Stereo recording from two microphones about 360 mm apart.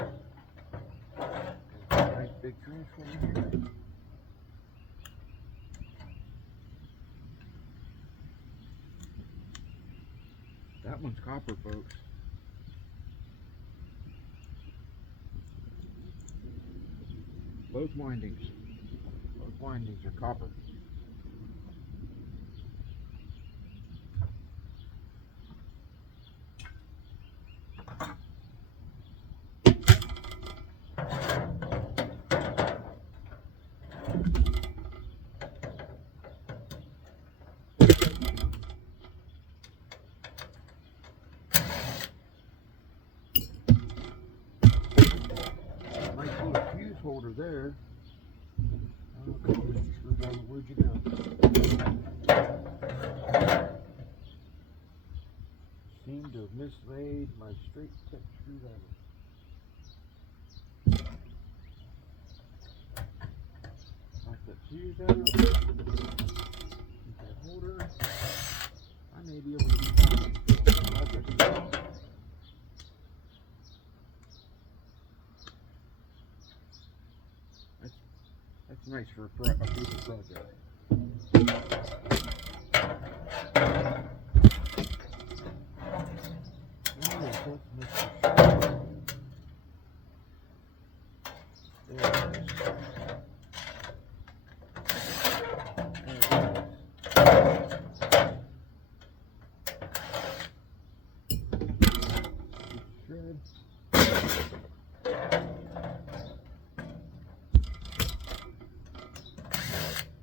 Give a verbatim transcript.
Like big trees for me. That one's copper, folks. Both windings. Both windings are copper. Holder there. Oh, where'd you go? Seem to have mislaid my straight tip screwdriver. Like that fuse out. Keep that holder. I may be able to use that. That's nice for a, pro a big project.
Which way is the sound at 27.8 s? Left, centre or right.
Centre.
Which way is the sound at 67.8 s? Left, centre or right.
Centre.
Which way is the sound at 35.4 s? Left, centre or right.
Centre.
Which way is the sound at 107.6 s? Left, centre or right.
Centre.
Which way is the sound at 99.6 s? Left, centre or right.
Centre.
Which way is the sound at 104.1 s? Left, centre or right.
Centre.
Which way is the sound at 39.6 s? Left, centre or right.
Centre.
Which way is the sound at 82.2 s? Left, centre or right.
Centre.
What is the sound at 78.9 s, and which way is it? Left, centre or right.
Speech, centre.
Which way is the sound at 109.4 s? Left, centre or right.
Centre.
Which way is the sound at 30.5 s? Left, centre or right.
Centre.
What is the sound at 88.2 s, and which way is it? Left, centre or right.
Music, centre.